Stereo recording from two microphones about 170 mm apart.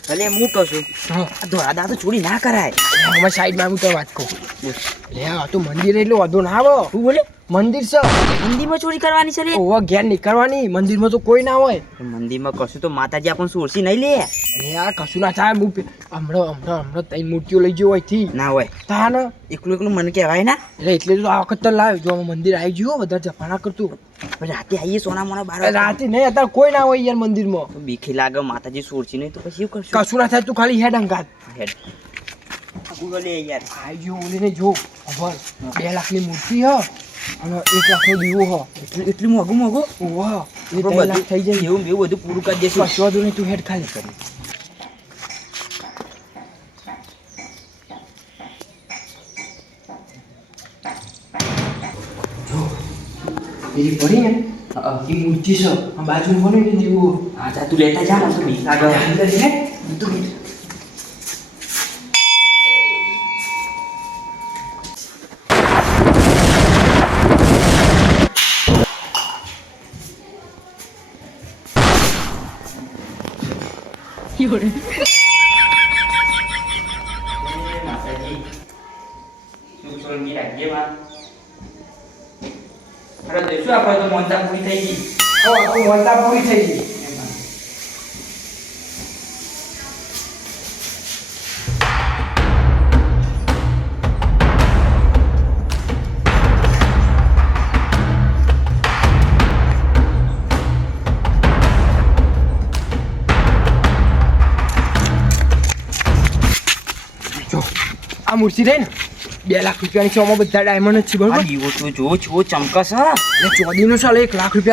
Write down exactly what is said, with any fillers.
ભલે હું કહું છું ધોળા દાંતો ચોરી ના કરાય. અમારી સાઈડમાં હું તો વાત કહું લે આ તો મંદિર એટલો વધુ ના આવો. શું બોલે? મંદિર છે, મંદિરમાં ચોરી કરવાની છે રે? ઓવા ઘેર નીકળવાની, મંદિરમાં તો કોઈ ના હોય. મંદિરમાં કશું તો માતાજી આપણને સોરસી નહીં લે. યાર કશું ના થાય. હું હમણાં હમણાં હમણાં તઈ મૂર્તિઓ લઈ ગયો હોય થી ના હોય તા ને એકલું એકલું મને કહેવાય ના એટલે એટલે તો આ વખત તો લાવ જો મંદિર આવી ગયો બધા જફાણા કરતું. રાતે આવીએ સોના મોના બાર રાતે નહીં અત્યારે કોઈ ના હોય યાર મંદિરમાં. બીખી લાગે માતાજી સોરસી નહીં તો પછી એવું કરશું. કશું ના થાય તું ખાલી હેડ અંગાત હેડ ગૂગલે યાર આવી ગયો ઓલીને જો ખબર બે લાખની મૂર્તિ હ અને એક લાખનો દીવો હ એટલું એટલું મોંઘું મોંઘું વાહ એ બે લાખ થઈ જાય એવું એવું બધું પૂરું કરી દેશું. કશું વાંધો નહીં તું હેડ ખાલી કરી. પેલી પડી ને એ મૂર્તિ છે આ બાજુમાં બને ને દીવો. હા જા તું લેતા જા તો બીક લાગે હે તું યોરે માતાજી તું સોલમી રાખજે માં. અરે દેશું આપણે તો મોનતા પૂરી થઈ ગઈ. હો આપણું મોનતા પૂરી થઈ ગઈ. જો આ મૂર્તિ રહી ને બે લાખ રૂપિયાની છે. આમાં બધા ડાયમંડ જ છે બરોબર. દીવો તો જો છો ચમકસ. ચોદીનો સાલ એક લાખ રૂપિયા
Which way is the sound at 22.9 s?
5° left (ahead or behind).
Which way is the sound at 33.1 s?
10° right (ahead or behind).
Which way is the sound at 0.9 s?
10° right (ahead or behind).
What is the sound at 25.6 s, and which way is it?
A man's voice, 5° right (ahead or behind).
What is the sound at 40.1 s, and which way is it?
A man's voice, 5° right (ahead or behind).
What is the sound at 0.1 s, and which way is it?
Speech, 5° left (ahead or behind).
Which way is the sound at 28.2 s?
15° left (ahead or behind).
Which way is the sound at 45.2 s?
30° left (ahead or behind).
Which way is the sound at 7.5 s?
Centre (ahead or behind).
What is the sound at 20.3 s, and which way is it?
Speech, 15° left (ahead or behind).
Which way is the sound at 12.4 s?
15° left (ahead or behind).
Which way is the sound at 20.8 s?
5° right (ahead or behind).